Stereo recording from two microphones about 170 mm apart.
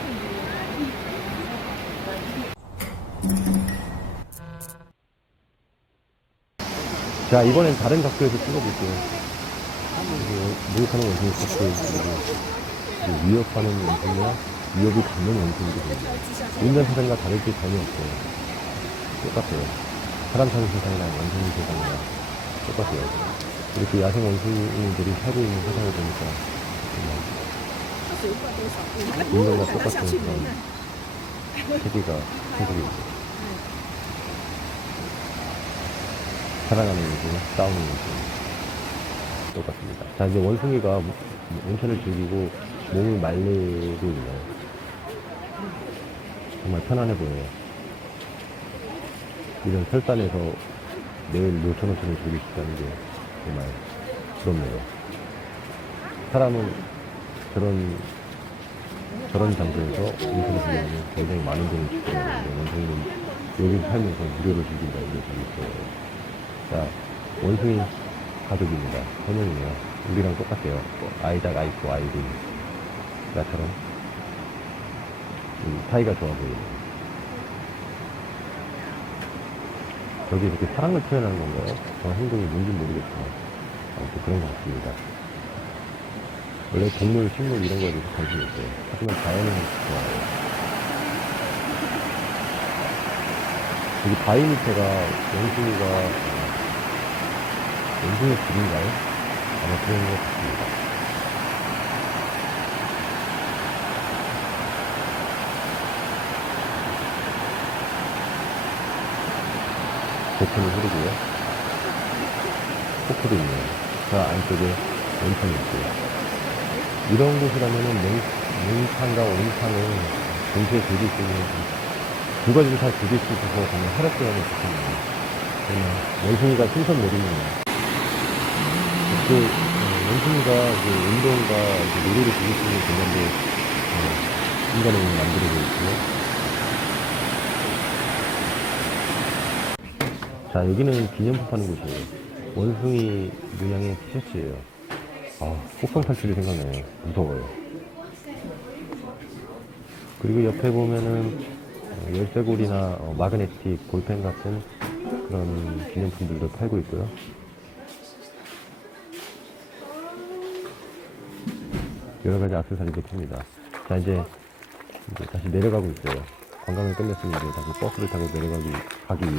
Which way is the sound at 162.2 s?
Centre (ahead or behind).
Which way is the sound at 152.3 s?
Centre (ahead or behind).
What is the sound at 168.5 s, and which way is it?
Speech, centre (ahead or behind).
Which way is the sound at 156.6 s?
Centre (ahead or behind).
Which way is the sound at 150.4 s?
Centre (ahead or behind).